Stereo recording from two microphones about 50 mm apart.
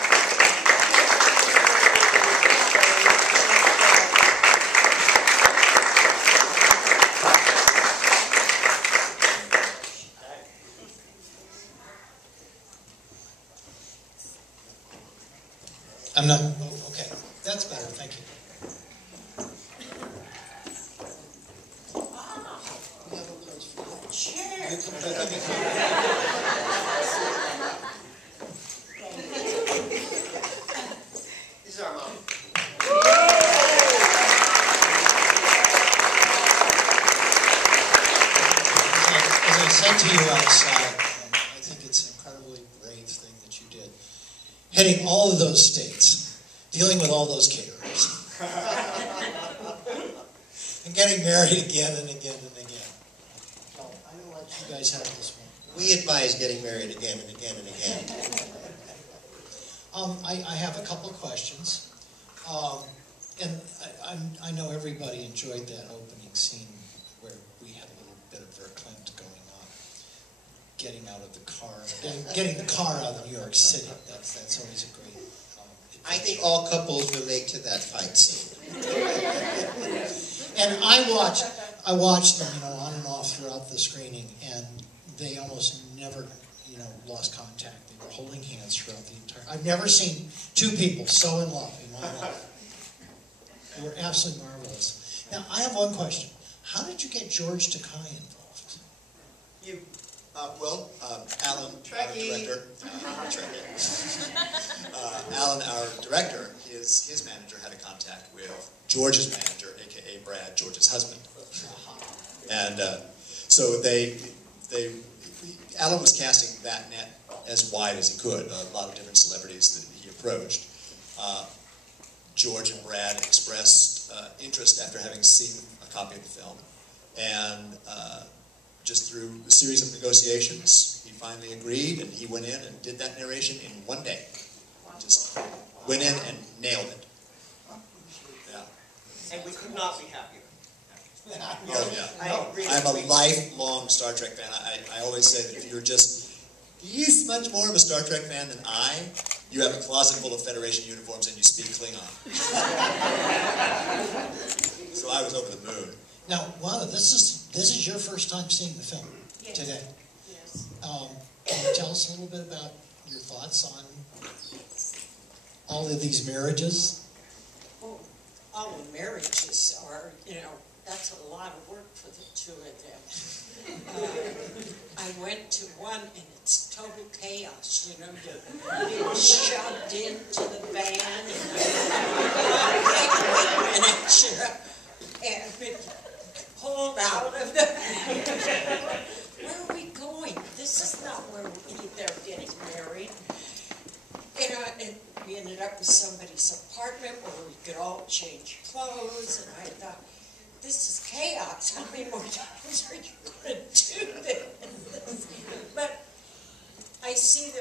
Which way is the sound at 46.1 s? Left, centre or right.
Centre.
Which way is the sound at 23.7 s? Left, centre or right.
Centre.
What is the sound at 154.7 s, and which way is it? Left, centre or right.
A man's voice, centre.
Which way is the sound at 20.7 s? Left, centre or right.
Centre.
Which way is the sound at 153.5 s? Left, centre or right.
Centre.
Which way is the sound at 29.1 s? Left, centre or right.
Centre.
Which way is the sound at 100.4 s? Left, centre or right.
Centre.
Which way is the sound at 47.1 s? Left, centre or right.
Centre.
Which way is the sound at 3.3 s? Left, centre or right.
Centre.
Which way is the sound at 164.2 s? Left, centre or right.
Centre.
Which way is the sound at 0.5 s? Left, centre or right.
Centre.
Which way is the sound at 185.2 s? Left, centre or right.
Centre.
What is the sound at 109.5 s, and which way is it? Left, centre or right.
A man's voice, centre.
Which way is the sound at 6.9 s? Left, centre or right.
Centre.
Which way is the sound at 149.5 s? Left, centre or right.
Centre.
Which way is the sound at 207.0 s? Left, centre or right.
Centre.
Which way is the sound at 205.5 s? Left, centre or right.
Centre.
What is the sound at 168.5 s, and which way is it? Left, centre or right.
Speech, centre.